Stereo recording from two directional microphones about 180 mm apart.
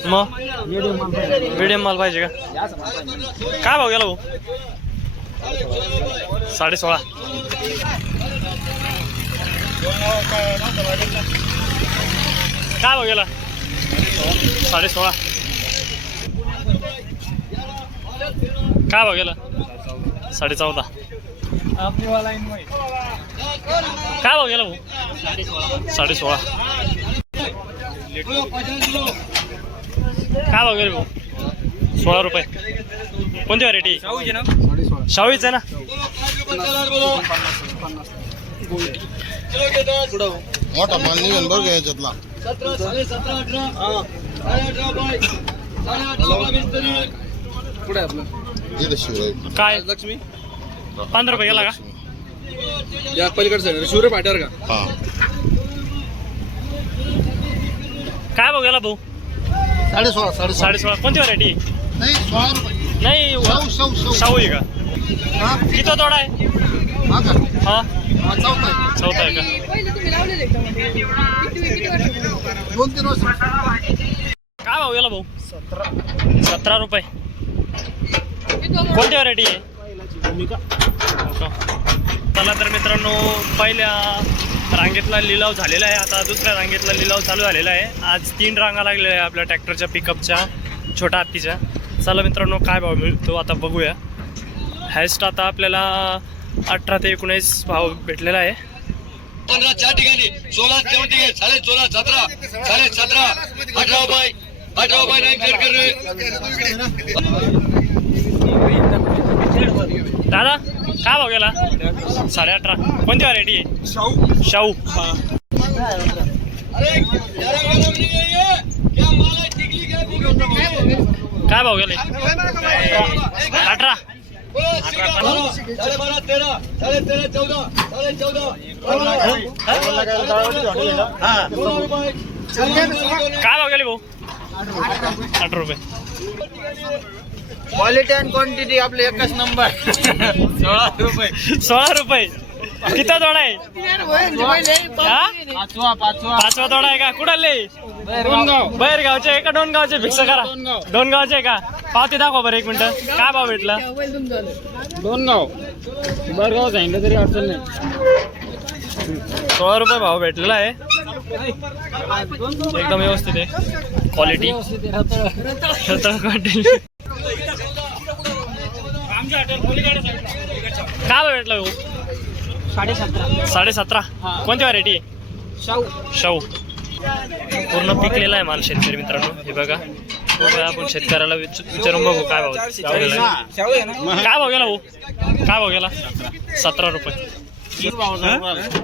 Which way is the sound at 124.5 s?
55° right (ahead or behind).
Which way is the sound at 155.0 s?
30° right (ahead or behind).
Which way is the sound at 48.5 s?
45° right (ahead or behind).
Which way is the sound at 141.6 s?
5° right (ahead or behind).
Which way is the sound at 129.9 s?
30° right (ahead or behind).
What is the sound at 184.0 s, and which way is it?
Speech, 5° left (ahead or behind).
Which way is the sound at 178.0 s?
5° right (ahead or behind).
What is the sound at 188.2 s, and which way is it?
Speech, 40° right (ahead or behind).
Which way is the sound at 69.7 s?
55° left (ahead or behind).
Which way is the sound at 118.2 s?
60° right (ahead or behind).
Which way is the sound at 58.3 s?
Centre (ahead or behind).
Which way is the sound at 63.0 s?
5° right (ahead or behind).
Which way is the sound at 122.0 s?
40° right (ahead or behind).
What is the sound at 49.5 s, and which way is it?
Speech, 15° right (ahead or behind).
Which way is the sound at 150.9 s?
15° right (ahead or behind).